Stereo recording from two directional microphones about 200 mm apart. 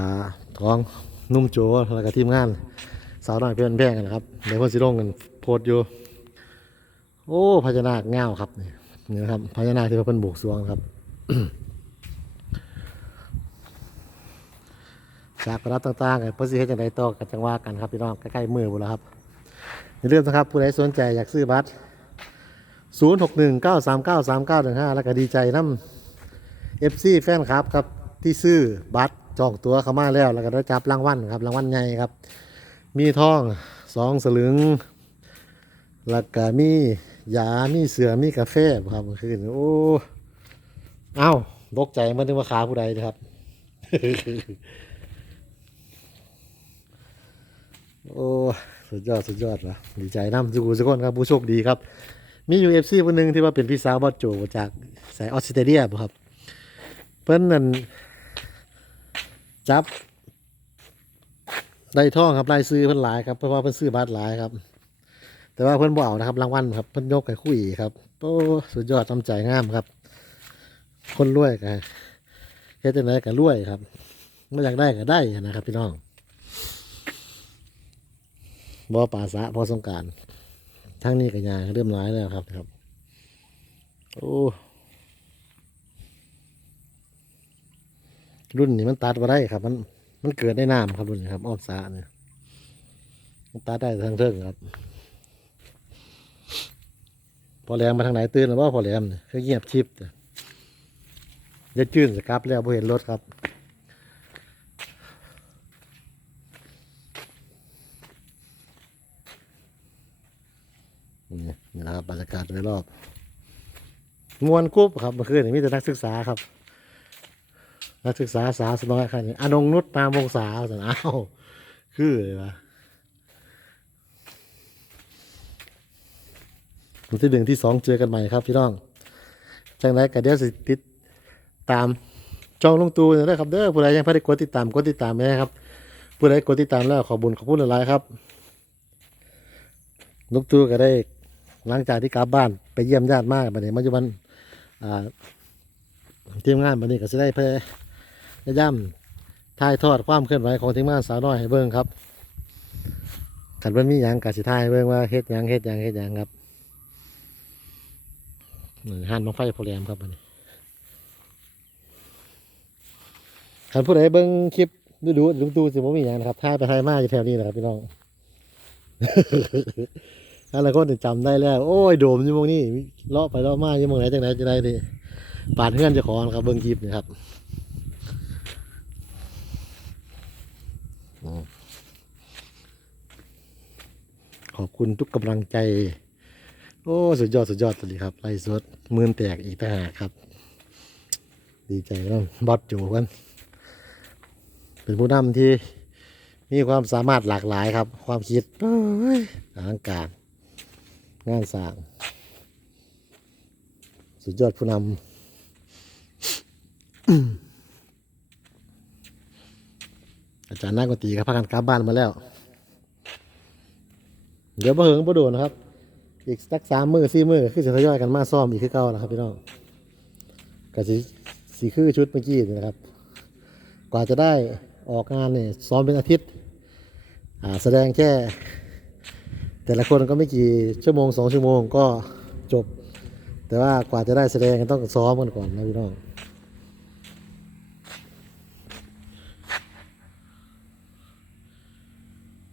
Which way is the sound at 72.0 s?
25° left (ahead or behind).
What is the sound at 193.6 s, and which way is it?
Sniff, 15° left (ahead or behind).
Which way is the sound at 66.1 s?
20° left (ahead or behind).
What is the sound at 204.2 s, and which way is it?
Speech, 20° right (ahead or behind).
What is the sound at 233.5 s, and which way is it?
Speech, 15° right (ahead or behind).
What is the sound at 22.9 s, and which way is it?
Speech, 25° right (ahead or behind).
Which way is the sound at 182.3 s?
Centre (ahead or behind).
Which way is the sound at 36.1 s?
5° right (ahead or behind).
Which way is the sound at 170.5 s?
15° right (ahead or behind).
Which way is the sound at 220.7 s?
25° right (ahead or behind).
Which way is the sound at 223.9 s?
20° right (ahead or behind).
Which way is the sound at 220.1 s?
20° right (ahead or behind).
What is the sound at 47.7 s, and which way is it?
Speech, 15° left (ahead or behind).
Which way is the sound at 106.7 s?
15° left (ahead or behind).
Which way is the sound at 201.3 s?
15° right (ahead or behind).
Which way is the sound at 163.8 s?
10° right (ahead or behind).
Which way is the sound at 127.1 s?
25° left (ahead or behind).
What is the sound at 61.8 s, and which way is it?
Speech, 25° left (ahead or behind).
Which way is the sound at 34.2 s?
10° right (ahead or behind).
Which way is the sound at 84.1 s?
5° left (ahead or behind).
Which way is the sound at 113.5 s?
10° left (ahead or behind).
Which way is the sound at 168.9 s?
25° right (ahead or behind).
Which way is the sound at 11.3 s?
20° left (ahead or behind).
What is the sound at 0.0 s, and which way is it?
A man's voice, 15° left (ahead or behind).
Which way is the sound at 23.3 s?
15° right (ahead or behind).